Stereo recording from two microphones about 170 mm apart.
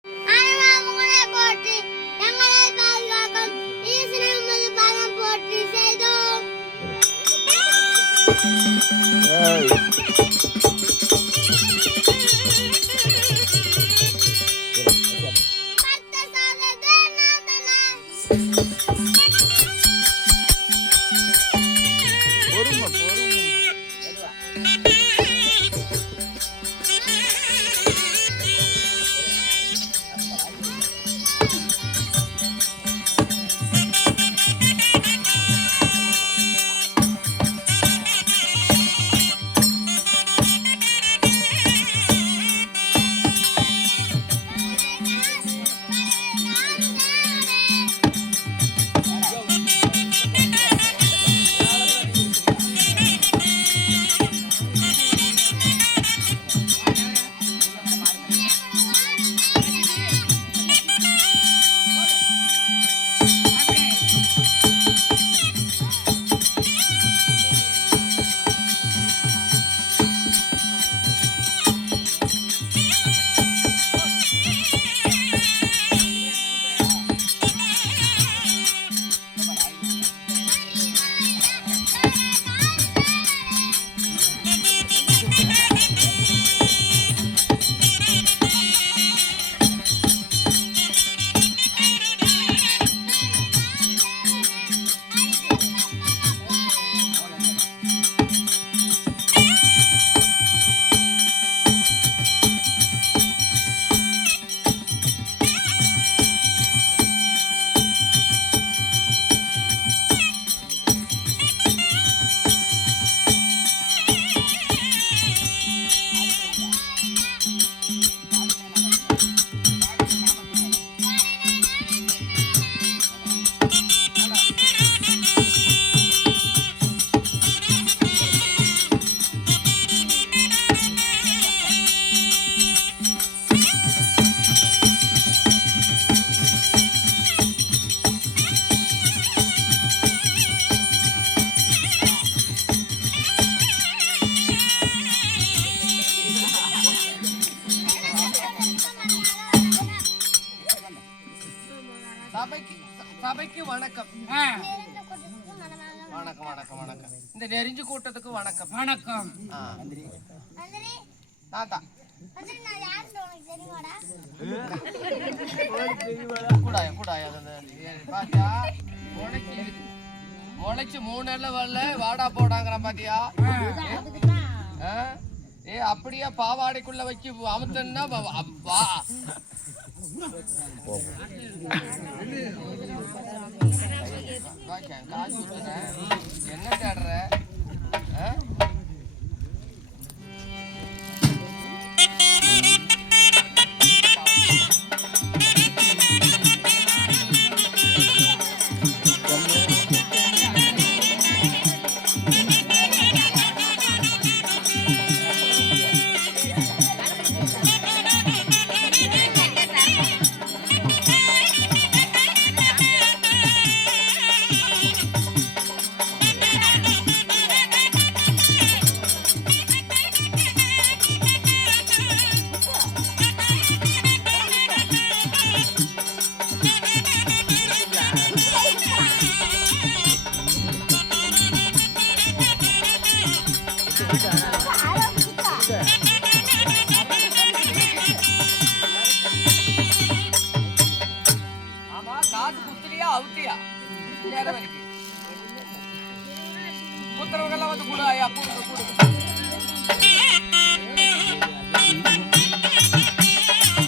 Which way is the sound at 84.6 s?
40° right (ahead or behind).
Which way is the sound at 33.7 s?
15° right (ahead or behind).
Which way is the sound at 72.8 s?
Centre (ahead or behind).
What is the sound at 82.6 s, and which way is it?
Music, 5° right (ahead or behind).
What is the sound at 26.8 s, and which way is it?
Music, 55° right (ahead or behind).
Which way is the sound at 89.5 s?
5° right (ahead or behind).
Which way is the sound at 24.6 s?
85° right.